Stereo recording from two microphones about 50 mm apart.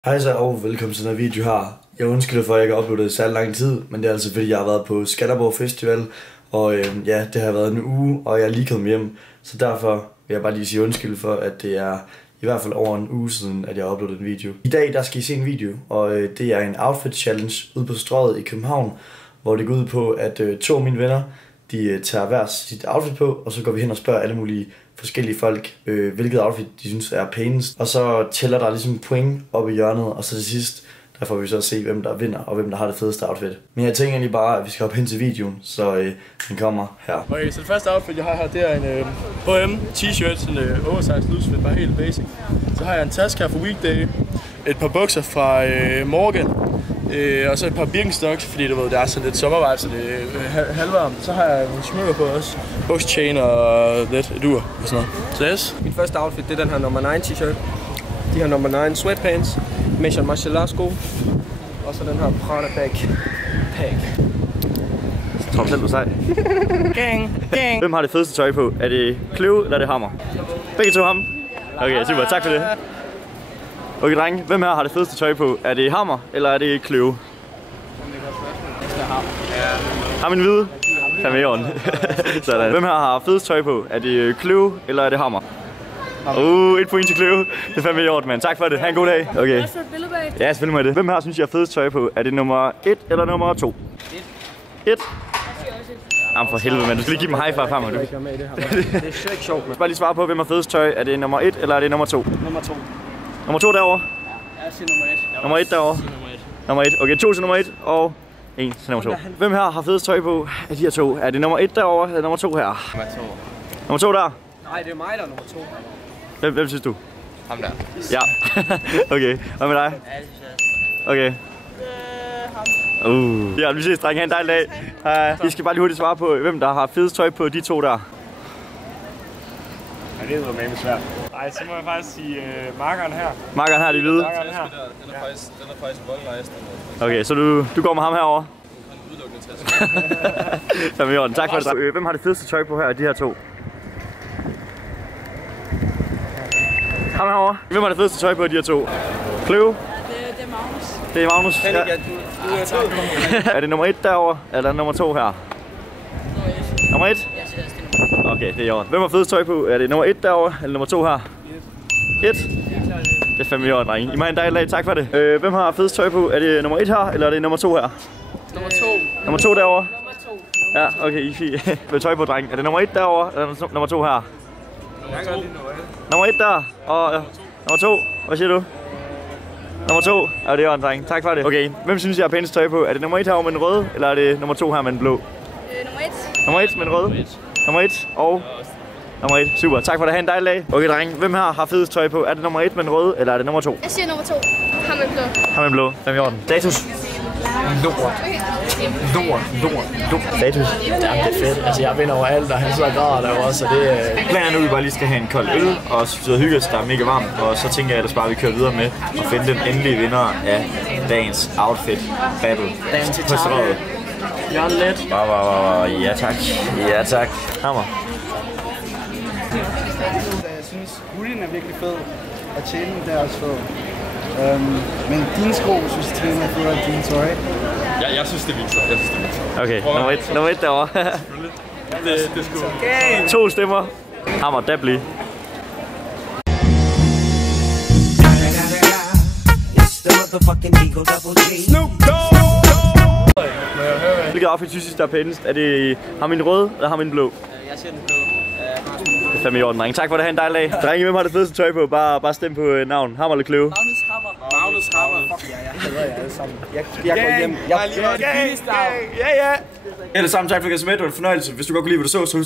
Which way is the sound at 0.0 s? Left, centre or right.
Centre.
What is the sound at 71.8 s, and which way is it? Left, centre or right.
Speech, centre.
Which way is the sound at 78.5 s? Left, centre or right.
Centre.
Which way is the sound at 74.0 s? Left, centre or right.
Centre.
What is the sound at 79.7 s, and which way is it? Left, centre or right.
Vehicle, left.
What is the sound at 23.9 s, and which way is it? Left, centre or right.
Speech, centre.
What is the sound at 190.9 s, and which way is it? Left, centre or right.
A man's voice, centre.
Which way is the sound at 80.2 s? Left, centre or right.
Centre.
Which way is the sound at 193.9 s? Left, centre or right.
Centre.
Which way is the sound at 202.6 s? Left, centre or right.
Centre.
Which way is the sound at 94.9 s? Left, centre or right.
Centre.